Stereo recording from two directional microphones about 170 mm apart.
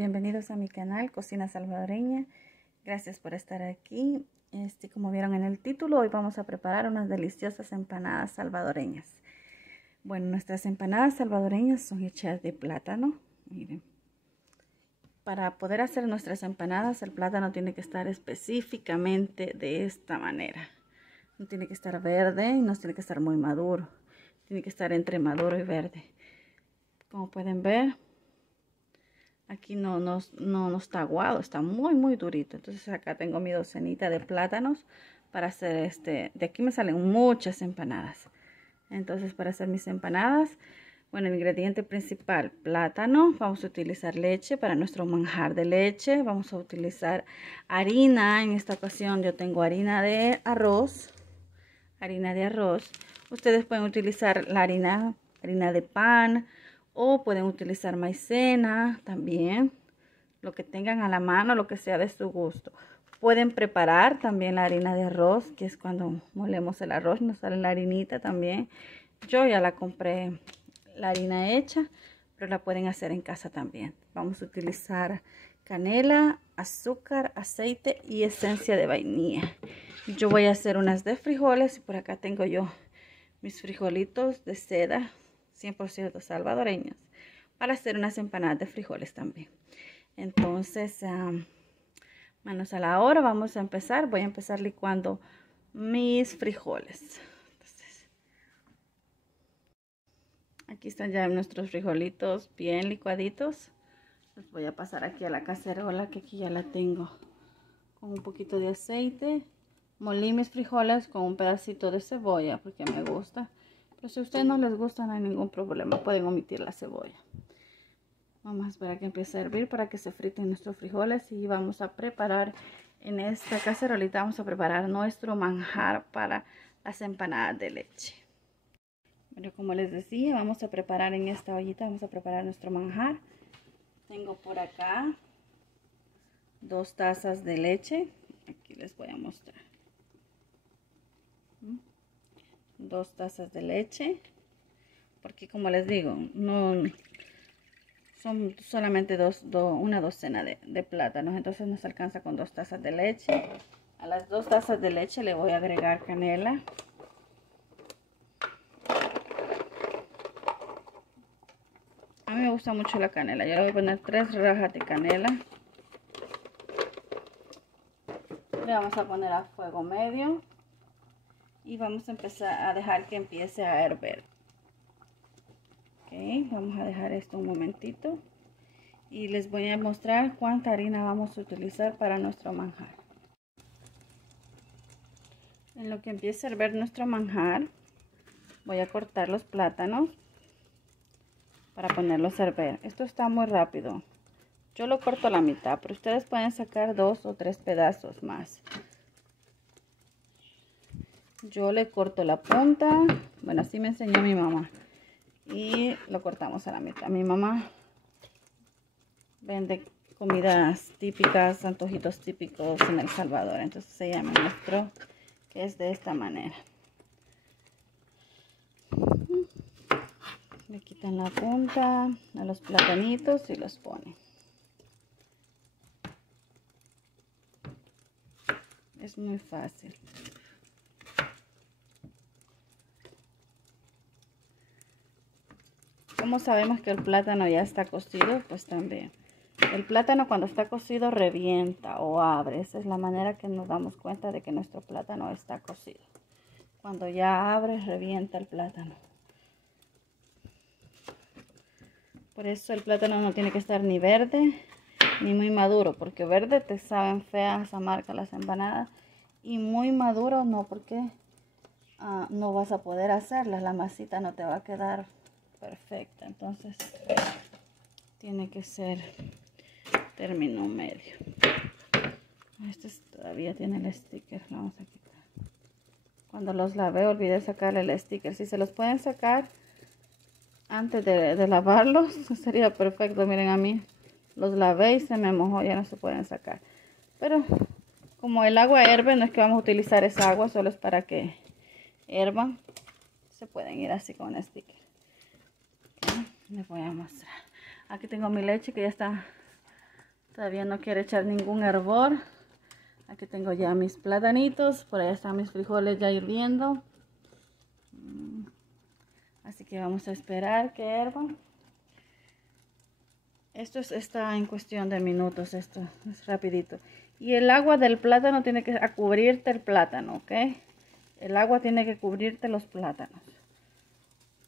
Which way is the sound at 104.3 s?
15° left (ahead or behind).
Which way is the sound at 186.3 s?
Centre (ahead or behind).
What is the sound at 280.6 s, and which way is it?
A woman's voice, 25° left (ahead or behind).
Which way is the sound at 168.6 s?
25° left (ahead or behind).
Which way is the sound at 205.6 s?
25° left (ahead or behind).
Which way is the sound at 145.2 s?
55° left (ahead or behind).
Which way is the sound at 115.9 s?
20° left (ahead or behind).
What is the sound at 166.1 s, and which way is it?
Crumpling, 55° left (ahead or behind).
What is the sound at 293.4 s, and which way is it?
Speech, 15° right (ahead or behind).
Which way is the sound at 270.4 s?
30° left (ahead or behind).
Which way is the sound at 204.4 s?
15° left (ahead or behind).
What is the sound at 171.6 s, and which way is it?
Speech, 40° left (ahead or behind).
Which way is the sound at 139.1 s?
50° left (ahead or behind).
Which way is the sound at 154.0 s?
30° left (ahead or behind).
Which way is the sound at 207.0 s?
15° left (ahead or behind).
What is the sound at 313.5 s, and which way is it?
Speech, centre (ahead or behind).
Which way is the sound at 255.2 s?
35° left (ahead or behind).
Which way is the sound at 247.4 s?
20° left (ahead or behind).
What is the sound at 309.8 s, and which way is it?
Speech, 5° left (ahead or behind).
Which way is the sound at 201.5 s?
30° left (ahead or behind).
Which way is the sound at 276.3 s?
20° left (ahead or behind).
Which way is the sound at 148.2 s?
55° left (ahead or behind).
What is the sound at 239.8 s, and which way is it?
Speech, 20° left (ahead or behind).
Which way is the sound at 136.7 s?
55° left (ahead or behind).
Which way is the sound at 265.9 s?
25° left (ahead or behind).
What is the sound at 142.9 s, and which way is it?
A woman's voice, 45° left (ahead or behind).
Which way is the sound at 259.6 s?
10° right (ahead or behind).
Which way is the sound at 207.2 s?
Centre (ahead or behind).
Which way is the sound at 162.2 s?
55° left (ahead or behind).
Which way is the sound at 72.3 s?
10° left (ahead or behind).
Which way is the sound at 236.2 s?
30° left (ahead or behind).